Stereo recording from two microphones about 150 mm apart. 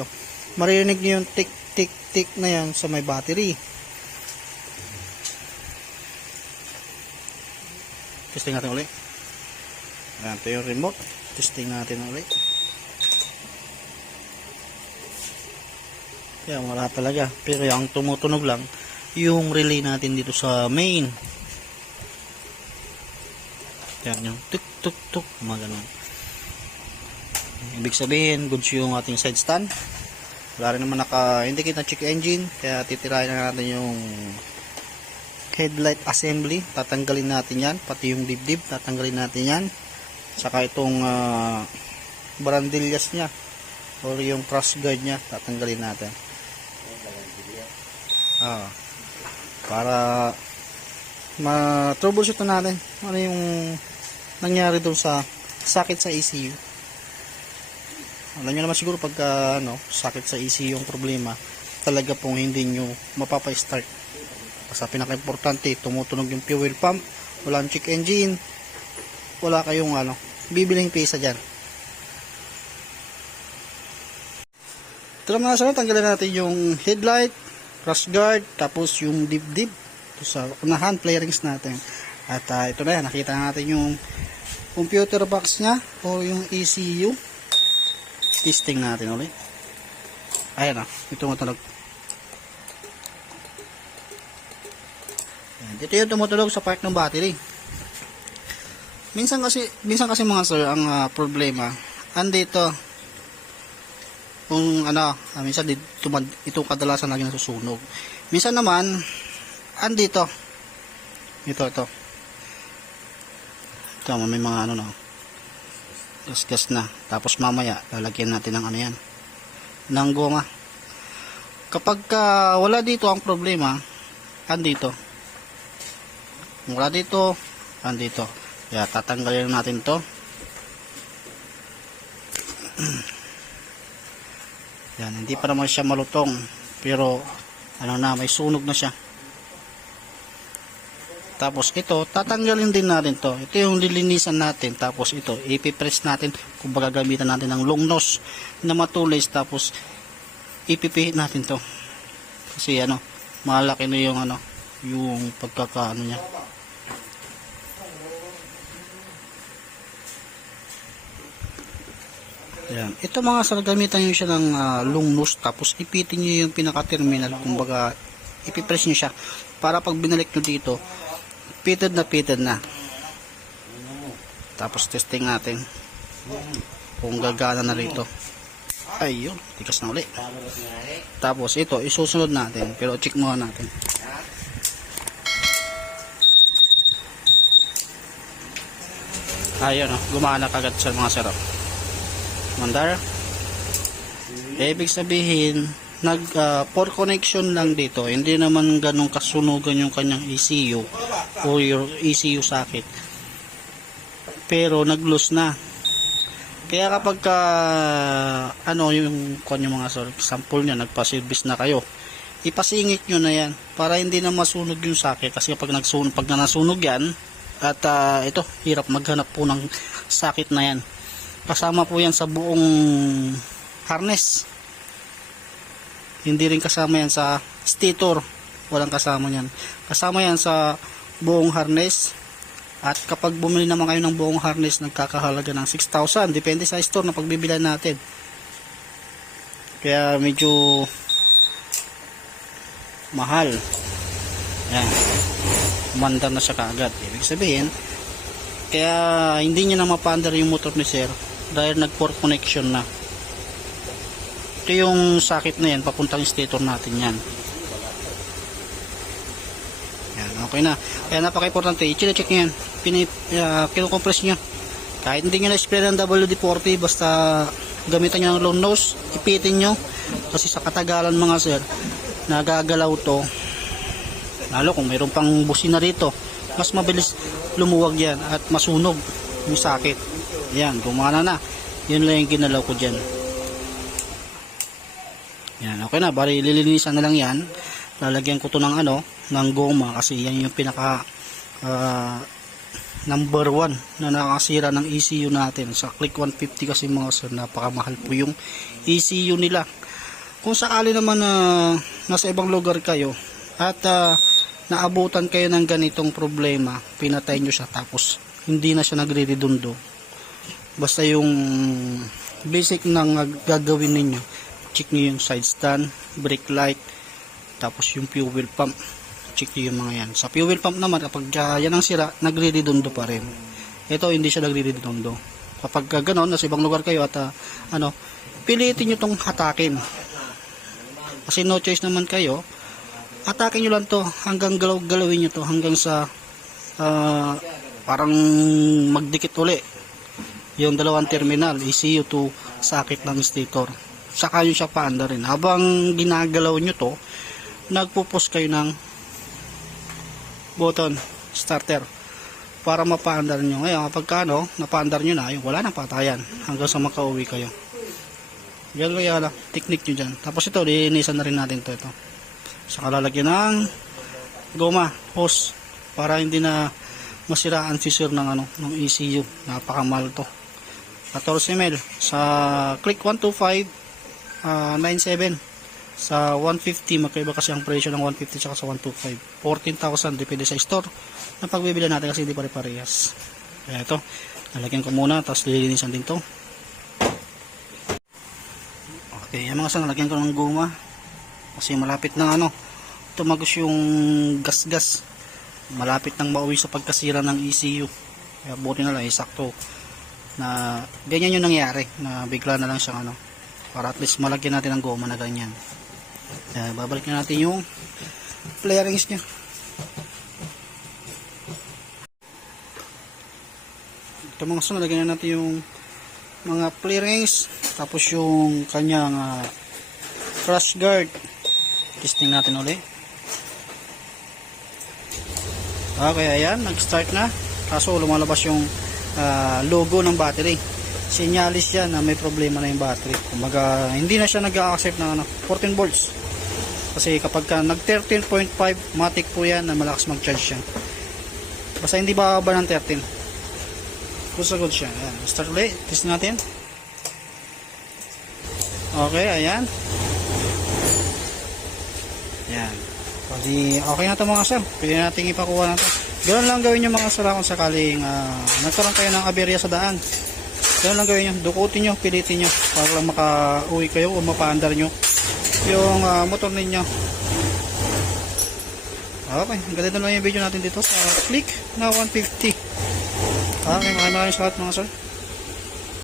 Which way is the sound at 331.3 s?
10° right (ahead or behind).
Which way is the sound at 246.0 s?
Centre (ahead or behind).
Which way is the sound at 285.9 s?
Centre (ahead or behind).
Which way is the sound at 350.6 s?
5° right (ahead or behind).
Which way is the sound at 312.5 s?
30° right (ahead or behind).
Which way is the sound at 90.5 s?
5° right (ahead or behind).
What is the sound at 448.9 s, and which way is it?
Speech, 5° right (ahead or behind).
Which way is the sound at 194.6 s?
5° right (ahead or behind).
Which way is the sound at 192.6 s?
Centre (ahead or behind).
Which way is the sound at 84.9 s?
30° right (ahead or behind).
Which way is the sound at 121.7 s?
Centre (ahead or behind).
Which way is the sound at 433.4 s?
Centre (ahead or behind).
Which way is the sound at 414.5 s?
10° right (ahead or behind).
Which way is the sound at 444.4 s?
Centre (ahead or behind).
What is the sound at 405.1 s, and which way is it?
Speech, centre (ahead or behind).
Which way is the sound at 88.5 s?
10° right (ahead or behind).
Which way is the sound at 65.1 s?
10° right (ahead or behind).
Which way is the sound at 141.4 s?
5° left (ahead or behind).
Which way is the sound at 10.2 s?
10° right (ahead or behind).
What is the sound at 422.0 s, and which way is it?
Speech, 5° right (ahead or behind).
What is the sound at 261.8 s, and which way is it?
Speech, 5° right (ahead or behind).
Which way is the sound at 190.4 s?
Centre (ahead or behind).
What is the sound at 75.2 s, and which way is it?
Speech, 10° right (ahead or behind).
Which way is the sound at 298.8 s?
10° right (ahead or behind).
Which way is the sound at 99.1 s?
Centre (ahead or behind).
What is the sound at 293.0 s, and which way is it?
Speech, centre (ahead or behind).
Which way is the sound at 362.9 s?
5° left (ahead or behind).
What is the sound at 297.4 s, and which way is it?
Speech, 5° left (ahead or behind).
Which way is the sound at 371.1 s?
10° right (ahead or behind).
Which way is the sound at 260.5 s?
5° right (ahead or behind).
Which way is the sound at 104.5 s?
5° right (ahead or behind).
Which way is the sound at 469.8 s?
10° right (ahead or behind).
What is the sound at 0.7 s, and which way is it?
Speech, 15° right (ahead or behind).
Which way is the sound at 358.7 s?
40° right (ahead or behind).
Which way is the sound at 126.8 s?
Centre (ahead or behind).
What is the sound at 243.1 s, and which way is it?
Speech, 10° right (ahead or behind).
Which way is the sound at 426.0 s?
10° right (ahead or behind).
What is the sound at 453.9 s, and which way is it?
Speech, 15° right (ahead or behind).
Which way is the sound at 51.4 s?
15° right (ahead or behind).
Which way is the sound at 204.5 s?
Centre (ahead or behind).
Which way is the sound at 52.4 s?
15° right (ahead or behind).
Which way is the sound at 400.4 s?
15° right (ahead or behind).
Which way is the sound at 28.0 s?
10° right (ahead or behind).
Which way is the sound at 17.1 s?
10° right (ahead or behind).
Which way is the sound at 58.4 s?
10° right (ahead or behind).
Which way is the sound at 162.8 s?
10° right (ahead or behind).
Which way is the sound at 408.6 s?
5° right (ahead or behind).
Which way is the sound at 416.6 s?
10° right (ahead or behind).